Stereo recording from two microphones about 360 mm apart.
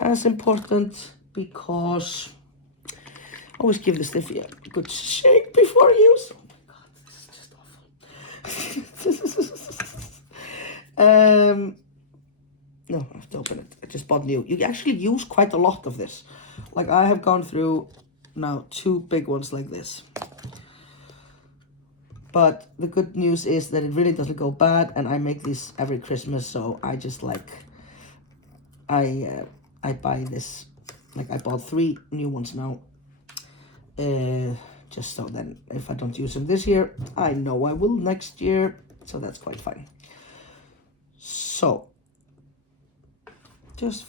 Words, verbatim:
as important because always give the stiffy a good shake before use. Oh my god, this is just awful. um, no, I have to open it. I just bought new. You actually use quite a lot of this. Like I have gone through now two big ones like this. But the good news is that it really doesn't go bad, and I make these every Christmas, so I just like, I uh, I buy this, like I bought three new ones now, uh, just so then if I don't use them this year, I know I will next year, so that's quite fine. So, just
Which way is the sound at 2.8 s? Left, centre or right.
Left.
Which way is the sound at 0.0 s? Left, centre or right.
Centre.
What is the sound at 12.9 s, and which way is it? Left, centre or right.
Speech, left.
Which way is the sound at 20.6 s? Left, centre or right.
Centre.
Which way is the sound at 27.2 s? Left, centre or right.
Centre.